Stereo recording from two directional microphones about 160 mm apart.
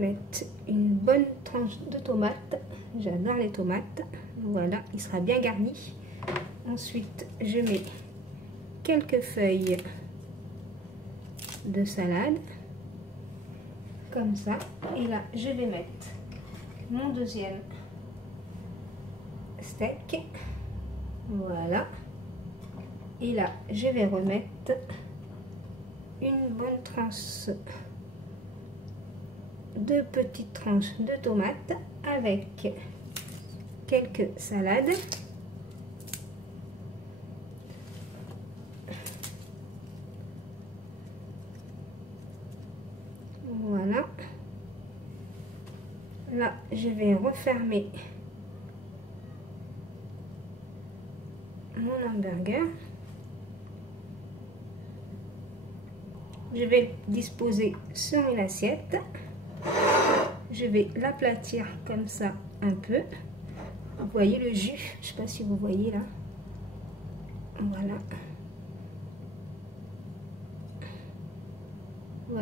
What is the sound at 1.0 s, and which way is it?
A woman's voice, 60° right (ahead or behind).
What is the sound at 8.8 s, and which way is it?
Speech, 70° right (ahead or behind).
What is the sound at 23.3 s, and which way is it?
A woman's voice, 50° right (ahead or behind).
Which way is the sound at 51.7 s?
65° right (ahead or behind).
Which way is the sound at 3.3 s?
60° right (ahead or behind).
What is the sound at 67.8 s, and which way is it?
A woman's voice, 60° right (ahead or behind).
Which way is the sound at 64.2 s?
70° right (ahead or behind).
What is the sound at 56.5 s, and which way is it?
A woman's voice, 65° right (ahead or behind).